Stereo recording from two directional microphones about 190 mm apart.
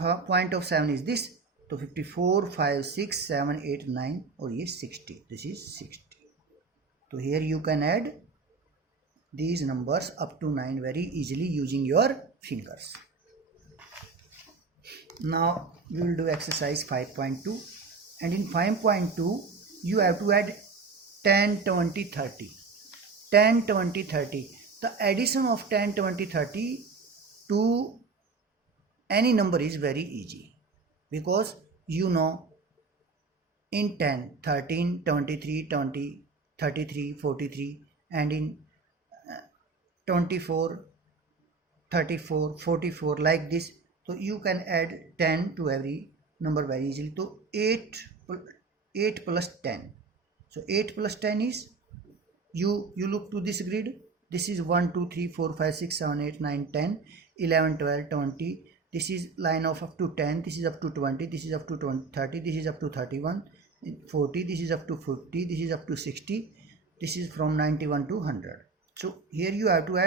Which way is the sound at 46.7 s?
60° right (ahead or behind).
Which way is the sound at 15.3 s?
55° right (ahead or behind).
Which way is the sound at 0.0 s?
60° right (ahead or behind).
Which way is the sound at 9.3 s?
60° right (ahead or behind).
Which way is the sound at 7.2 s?
55° right (ahead or behind).